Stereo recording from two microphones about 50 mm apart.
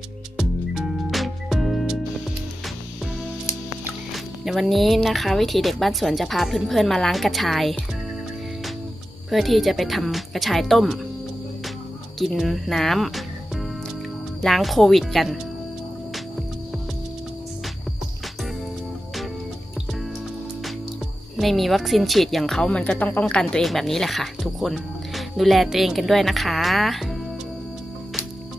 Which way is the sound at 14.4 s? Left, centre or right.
Centre.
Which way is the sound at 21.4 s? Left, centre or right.
Centre.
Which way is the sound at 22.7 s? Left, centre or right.
Left.